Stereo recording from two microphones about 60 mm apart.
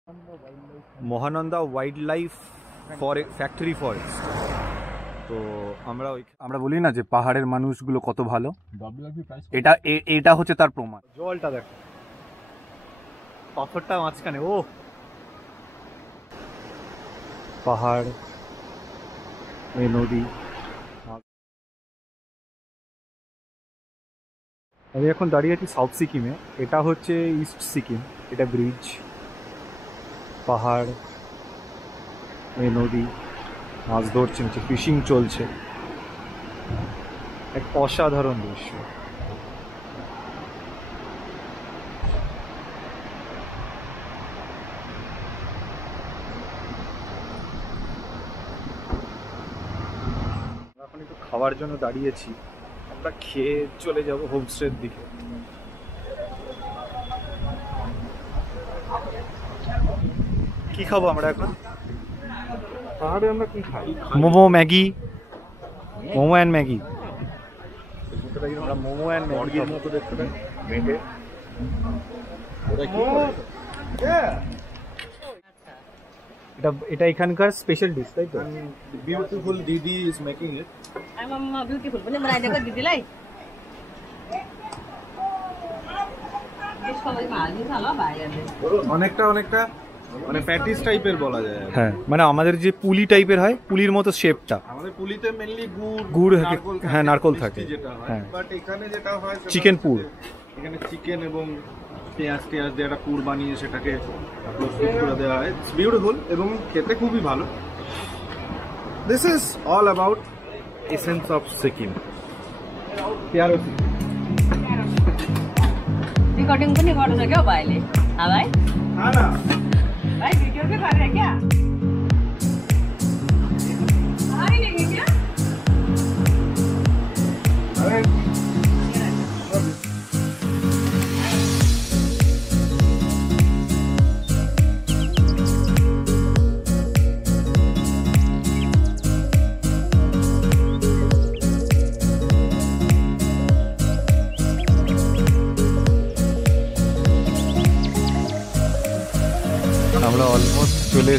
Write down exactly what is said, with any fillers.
Mahananda wild life factory forest. তো আমরা আমরা বলি না যে পাহাড়ের মানুষগুলো কত ভালো, এটা এটা হচ্ছে তার প্রমাণ। জলটা দেখো, পাথরটা মাঝখানে, ও পাহাড়, এই নদী। আমি এখন দাঁড়িয়ে আছি সাউথ সিকিমে, এটা হচ্ছে ইস্ট সিকিম। এটা ব্রিজ, পাহাড়, এই নদী, মাছ ধরছে, ফিশিং চলছে, এক অসাধারণ দৃশ্য। এখন একটু খাওয়ার জন্য দাঁড়িয়েছি, আমরা খেয়ে চলে যাব হোমস্টের দিকে। কি খাবো আমরা এখন? পাহাড়ে আমরা কি খাই? Momo, Maggi, momo and Maggi. আমরা মোমো অ্যান্ড ম্যাগির মতো দেখতে পাই মেঘে। এটা এটা এখানকার স্পেশাল ডিশ, তাই তো? বিউটিফুল দিদি is making it. I am beautiful বলে আমরা দেখো দিদি লাই। অনেকটা অনেকটা মানে প্যাটিস টাইপের বলা যায়। হ্যাঁ, মানে আমাদের যে পুলি টাইপের হয়, পুলির মতো শেপটা। আমাদের পুলিতে মেইনলি গুড় গুড় হ্যাঁ নারকেল থাকে, হ্যাঁ। বাট এখানে যেটা হয় চিকেন পুর, এখানে চিকেন এবং পেঁয়াজ পেঁয়াজ দিয়ে একটা পুর বানিয়ে সেটাকে প্রস্তুত করে দেওয়া হয়। ইটস বিউটিফুল এবং খেতে খুবই ভালো। This is all about essence of Sikkim. प्यारो रिकॉर्डिंग पनि गर्नु छ क्या भाइले? हां भाइ, हां न भाइ भिडियो के कर रहे क्या? अरे नहीं क्या? अरे আমরা অলমোস্ট চলে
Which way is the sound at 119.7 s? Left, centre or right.
Centre.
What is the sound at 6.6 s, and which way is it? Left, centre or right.
Speech, right.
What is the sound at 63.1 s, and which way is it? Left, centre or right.
Speech, right.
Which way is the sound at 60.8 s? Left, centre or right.
Centre.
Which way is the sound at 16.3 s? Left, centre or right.
Right.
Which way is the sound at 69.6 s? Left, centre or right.
Right.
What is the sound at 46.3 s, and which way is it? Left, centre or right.
Vehicle, right.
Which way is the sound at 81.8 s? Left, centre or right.
Left.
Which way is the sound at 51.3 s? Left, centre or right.
Centre.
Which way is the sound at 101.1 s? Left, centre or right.
Centre.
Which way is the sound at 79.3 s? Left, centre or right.
Right.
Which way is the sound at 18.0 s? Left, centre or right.
Right.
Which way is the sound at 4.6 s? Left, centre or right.
Right.